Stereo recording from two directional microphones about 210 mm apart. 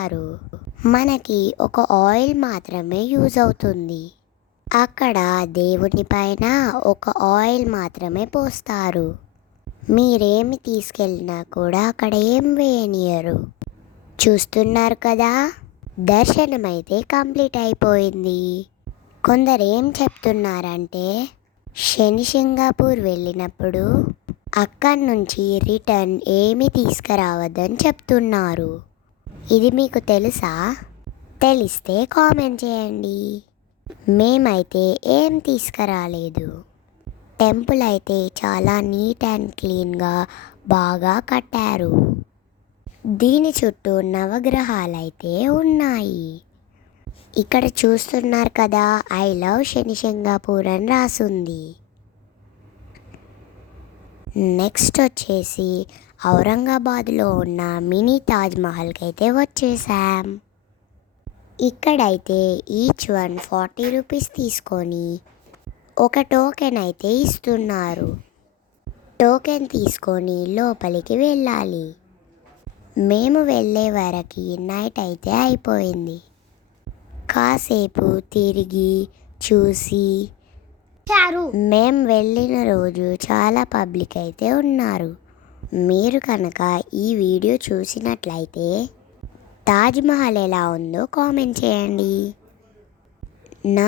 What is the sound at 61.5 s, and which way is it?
A woman's voice, 30° left (ahead or behind).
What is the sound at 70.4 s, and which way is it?
Speech, 40° left (ahead or behind).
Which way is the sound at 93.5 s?
35° left (ahead or behind).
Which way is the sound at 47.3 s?
50° left (ahead or behind).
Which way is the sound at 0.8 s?
45° left (ahead or behind).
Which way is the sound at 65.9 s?
45° left (ahead or behind).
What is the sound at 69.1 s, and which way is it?
Speech, 40° left (ahead or behind).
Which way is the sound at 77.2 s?
45° left (ahead or behind).